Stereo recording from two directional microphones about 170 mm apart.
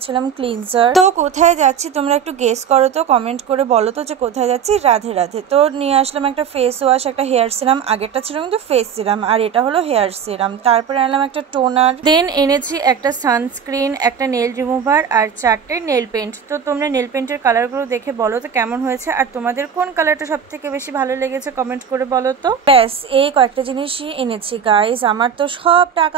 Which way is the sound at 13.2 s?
20° right (ahead or behind).